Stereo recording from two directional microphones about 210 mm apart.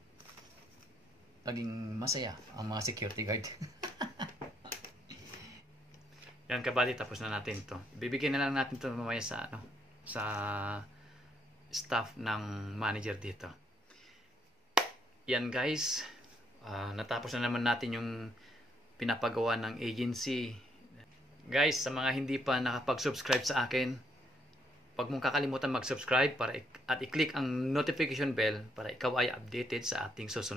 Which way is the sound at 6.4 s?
Centre (ahead or behind).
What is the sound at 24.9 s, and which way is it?
Speech, centre (ahead or behind).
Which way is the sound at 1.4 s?
15° right (ahead or behind).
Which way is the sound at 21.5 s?
Centre (ahead or behind).